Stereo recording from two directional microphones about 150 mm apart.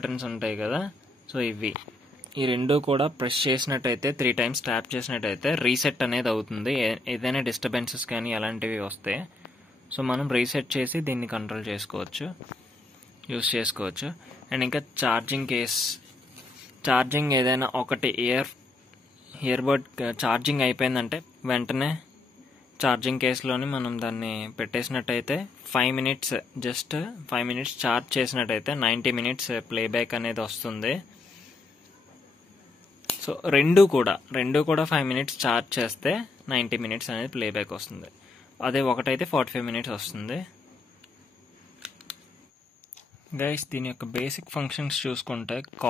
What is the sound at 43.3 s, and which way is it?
Speech, 15° left (ahead or behind).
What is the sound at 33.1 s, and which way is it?
Speech, centre (ahead or behind).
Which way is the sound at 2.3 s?
35° right (ahead or behind).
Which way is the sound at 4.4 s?
Centre (ahead or behind).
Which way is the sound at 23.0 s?
Centre (ahead or behind).